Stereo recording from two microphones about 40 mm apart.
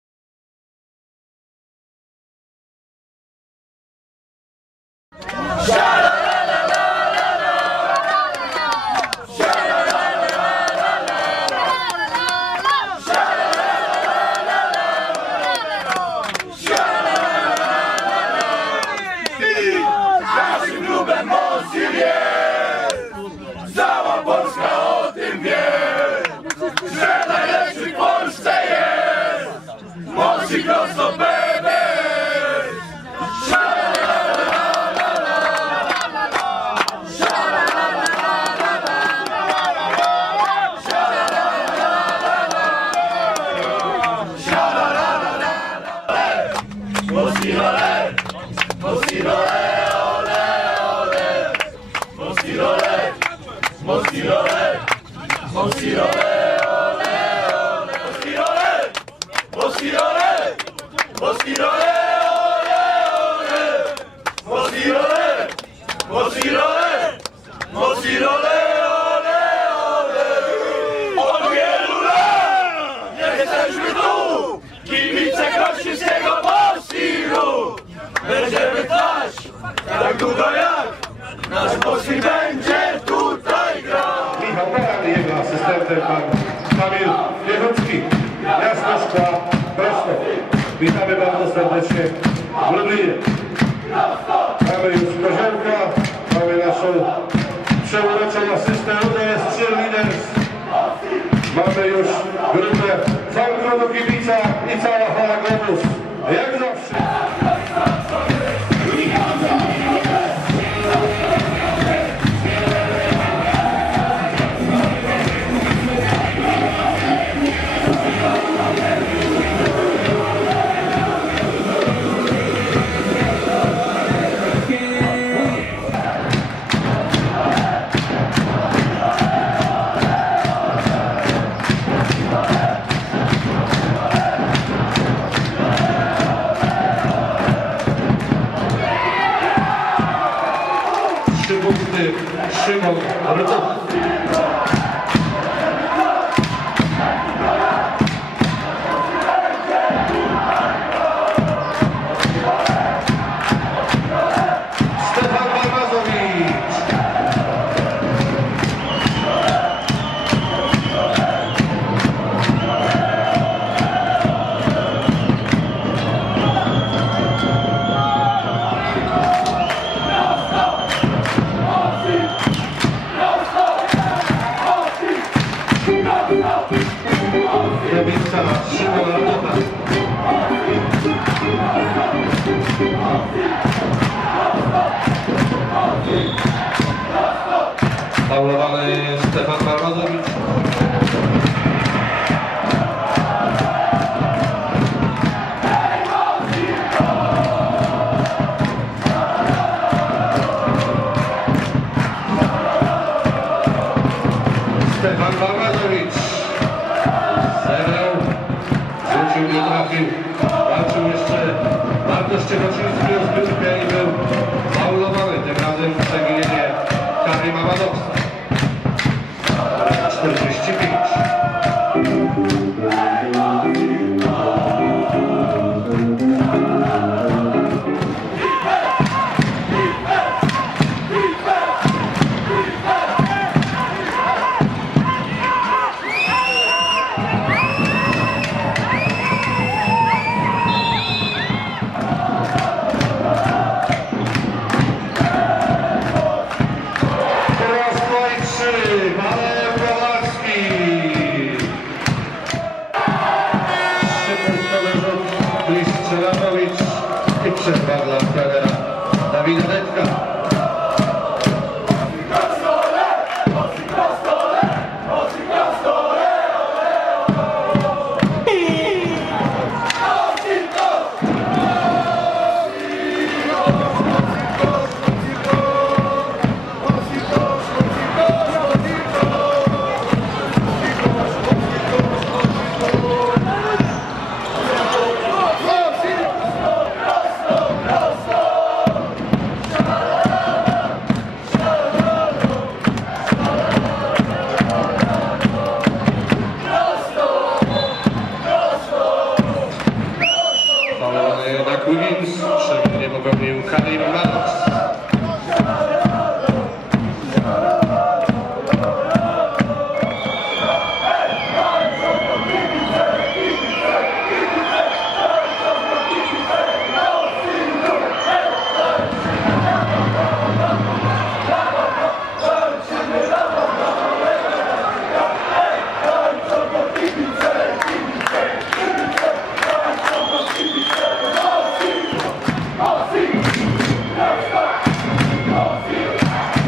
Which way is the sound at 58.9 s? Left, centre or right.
Centre.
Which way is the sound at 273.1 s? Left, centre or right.
Centre.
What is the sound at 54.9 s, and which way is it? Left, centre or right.
Crowd, centre.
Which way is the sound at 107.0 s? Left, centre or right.
Centre.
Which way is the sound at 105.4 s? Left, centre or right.
Centre.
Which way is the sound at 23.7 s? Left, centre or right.
Centre.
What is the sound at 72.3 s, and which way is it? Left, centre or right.
Battle cry, centre.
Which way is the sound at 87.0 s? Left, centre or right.
Centre.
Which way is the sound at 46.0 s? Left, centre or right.
Centre.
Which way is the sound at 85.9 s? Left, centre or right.
Centre.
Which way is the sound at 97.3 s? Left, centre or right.
Centre.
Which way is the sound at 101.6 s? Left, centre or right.
Centre.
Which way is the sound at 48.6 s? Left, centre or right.
Centre.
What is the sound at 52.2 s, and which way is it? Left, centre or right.
Battle cry, centre.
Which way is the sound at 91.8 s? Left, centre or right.
Centre.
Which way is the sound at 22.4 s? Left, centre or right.
Centre.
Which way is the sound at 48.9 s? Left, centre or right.
Centre.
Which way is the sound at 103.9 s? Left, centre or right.
Centre.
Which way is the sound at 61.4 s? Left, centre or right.
Centre.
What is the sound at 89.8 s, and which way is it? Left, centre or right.
Crowd, centre.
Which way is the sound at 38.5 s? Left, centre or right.
Centre.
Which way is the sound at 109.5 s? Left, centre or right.
Centre.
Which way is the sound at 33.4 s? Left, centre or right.
Centre.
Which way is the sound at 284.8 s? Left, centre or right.
Centre.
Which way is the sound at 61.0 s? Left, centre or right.
Centre.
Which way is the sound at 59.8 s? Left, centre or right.
Centre.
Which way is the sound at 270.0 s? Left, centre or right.
Centre.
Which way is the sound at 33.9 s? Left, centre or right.
Centre.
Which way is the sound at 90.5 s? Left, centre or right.
Centre.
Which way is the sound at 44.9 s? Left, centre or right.
Centre.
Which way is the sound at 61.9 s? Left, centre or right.
Centre.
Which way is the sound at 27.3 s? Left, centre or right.
Centre.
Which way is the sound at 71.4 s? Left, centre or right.
Centre.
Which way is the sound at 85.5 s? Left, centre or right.
Centre.